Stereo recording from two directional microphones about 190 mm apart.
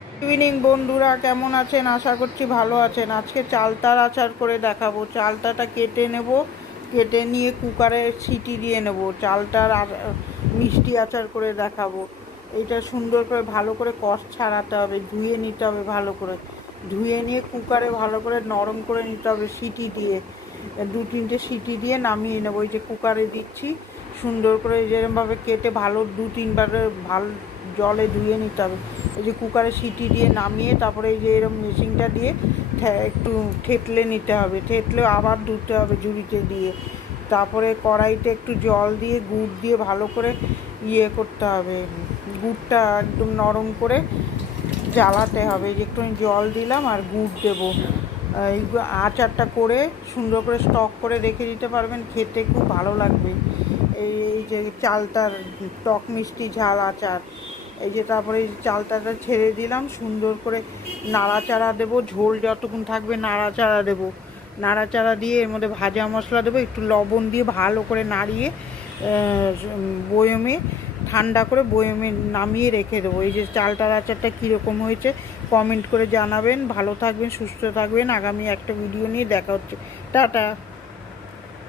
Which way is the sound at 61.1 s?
15° left (ahead or behind).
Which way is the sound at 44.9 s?
15° left (ahead or behind).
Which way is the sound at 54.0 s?
20° left (ahead or behind).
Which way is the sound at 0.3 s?
15° left (ahead or behind).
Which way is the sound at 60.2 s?
20° left (ahead or behind).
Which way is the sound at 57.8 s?
15° left (ahead or behind).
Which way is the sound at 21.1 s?
20° left (ahead or behind).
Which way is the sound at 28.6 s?
15° left (ahead or behind).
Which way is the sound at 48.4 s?
15° left (ahead or behind).